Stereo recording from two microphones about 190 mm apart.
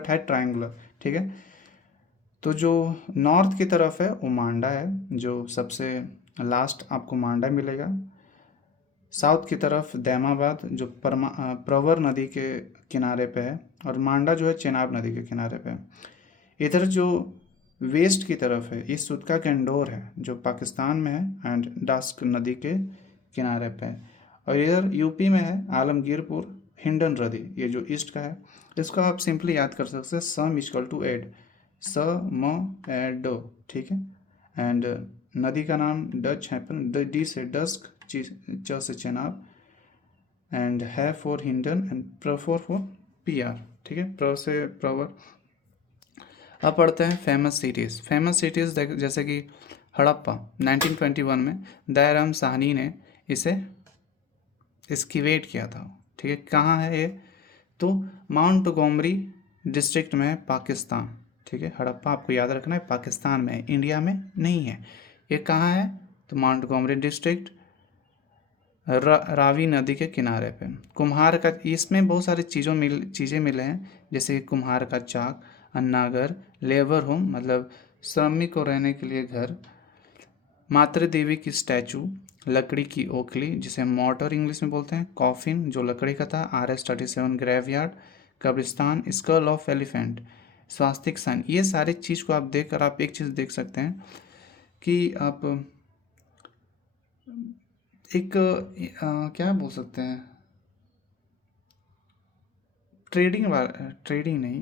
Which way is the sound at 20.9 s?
45° left (ahead or behind).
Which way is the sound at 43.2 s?
55° left (ahead or behind).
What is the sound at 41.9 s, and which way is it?
Music, 40° left (ahead or behind).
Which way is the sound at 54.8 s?
60° left (ahead or behind).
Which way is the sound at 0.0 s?
45° left (ahead or behind).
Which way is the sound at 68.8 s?
55° left (ahead or behind).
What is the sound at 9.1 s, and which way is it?
Speech, 40° left (ahead or behind).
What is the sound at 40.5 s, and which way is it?
Speech, 40° left (ahead or behind).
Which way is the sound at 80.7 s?
55° left (ahead or behind).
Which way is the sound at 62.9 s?
55° left (ahead or behind).